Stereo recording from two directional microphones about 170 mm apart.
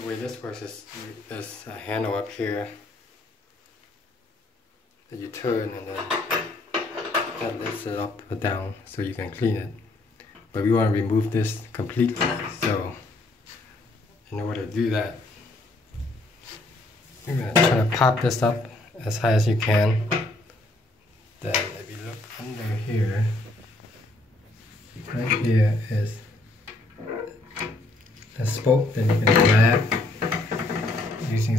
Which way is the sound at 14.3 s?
Centre (ahead or behind).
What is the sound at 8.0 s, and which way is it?
Speech, 15° left (ahead or behind).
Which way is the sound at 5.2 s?
15° left (ahead or behind).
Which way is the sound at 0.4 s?
5° left (ahead or behind).